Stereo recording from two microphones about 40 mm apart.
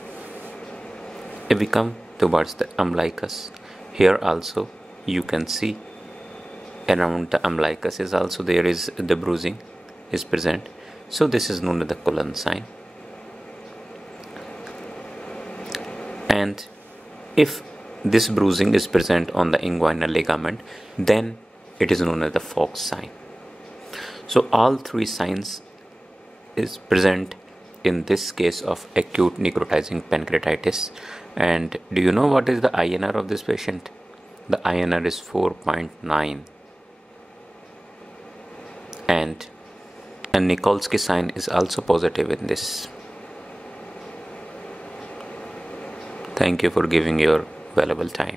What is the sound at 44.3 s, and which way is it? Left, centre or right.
Vehicle, left.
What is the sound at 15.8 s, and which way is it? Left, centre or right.
Biting, left.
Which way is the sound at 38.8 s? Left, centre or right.
Centre.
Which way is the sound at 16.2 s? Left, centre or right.
Centre.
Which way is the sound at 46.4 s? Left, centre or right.
Centre.